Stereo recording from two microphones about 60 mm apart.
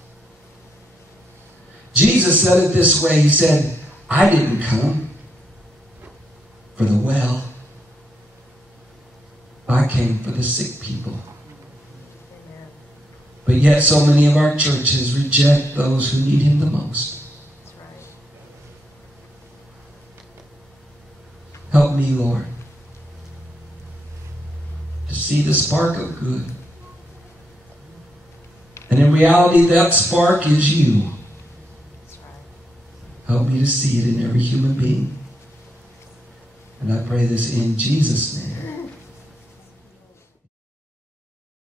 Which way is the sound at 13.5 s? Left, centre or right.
Right.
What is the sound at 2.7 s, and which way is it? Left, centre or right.
A man's voice, right.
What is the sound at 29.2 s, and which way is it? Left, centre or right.
A man's voice, right.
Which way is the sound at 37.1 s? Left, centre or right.
Right.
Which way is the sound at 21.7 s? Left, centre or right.
Right.